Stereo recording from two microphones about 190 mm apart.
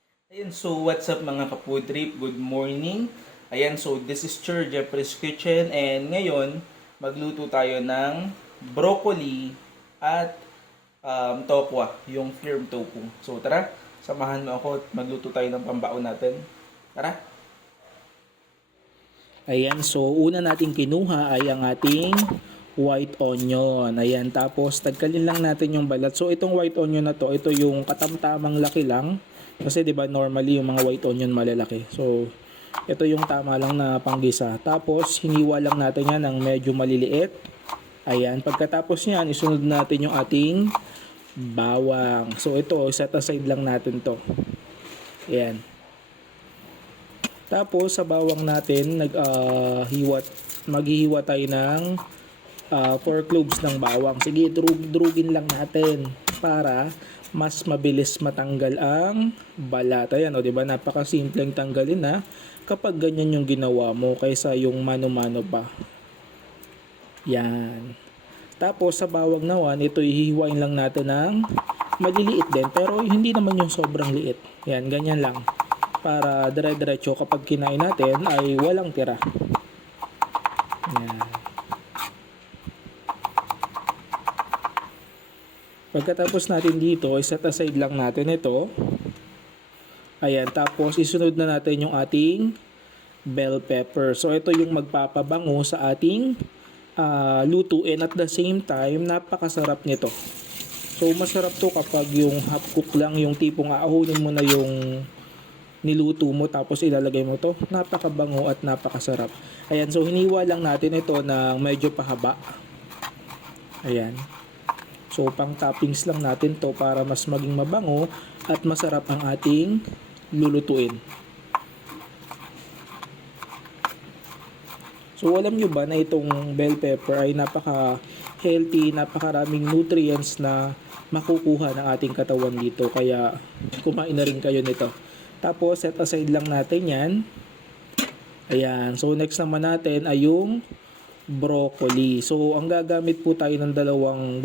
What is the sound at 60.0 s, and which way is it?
Speech, 40° right (ahead or behind).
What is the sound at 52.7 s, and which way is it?
Speech, 45° right (ahead or behind).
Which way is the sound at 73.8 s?
60° right (ahead or behind).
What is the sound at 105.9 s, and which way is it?
Speech, 50° right (ahead or behind).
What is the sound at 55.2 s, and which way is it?
Speech, 45° right (ahead or behind).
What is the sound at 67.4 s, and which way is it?
Speech, 45° right (ahead or behind).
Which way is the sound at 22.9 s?
45° right (ahead or behind).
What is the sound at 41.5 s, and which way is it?
Speech, 40° right (ahead or behind).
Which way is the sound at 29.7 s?
40° right (ahead or behind).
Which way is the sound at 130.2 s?
45° right (ahead or behind).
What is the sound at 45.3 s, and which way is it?
Speech, 35° right (ahead or behind).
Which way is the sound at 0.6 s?
5° left (ahead or behind).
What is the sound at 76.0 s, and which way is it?
Speech, 40° right (ahead or behind).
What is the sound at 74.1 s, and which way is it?
Speech, 40° right (ahead or behind).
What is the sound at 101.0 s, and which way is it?
Speech, 45° right (ahead or behind).